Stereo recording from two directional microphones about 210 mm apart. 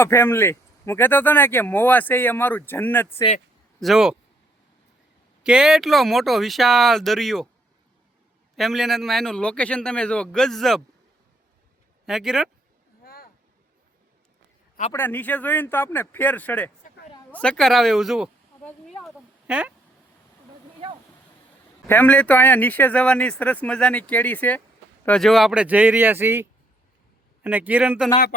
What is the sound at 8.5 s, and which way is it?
A man's voice, centre (ahead or behind).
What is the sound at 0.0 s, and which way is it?
Speech, 10° left (ahead or behind).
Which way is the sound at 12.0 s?
Centre (ahead or behind).